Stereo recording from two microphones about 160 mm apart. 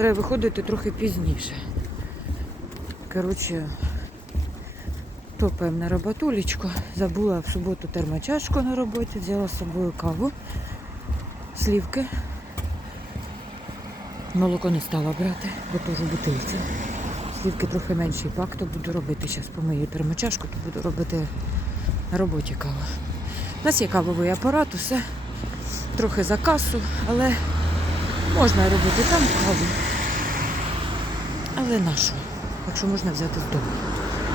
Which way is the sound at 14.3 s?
5° right (ahead or behind).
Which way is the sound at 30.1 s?
60° right (ahead or behind).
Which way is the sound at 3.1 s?
15° right (ahead or behind).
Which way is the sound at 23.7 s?
10° right (ahead or behind).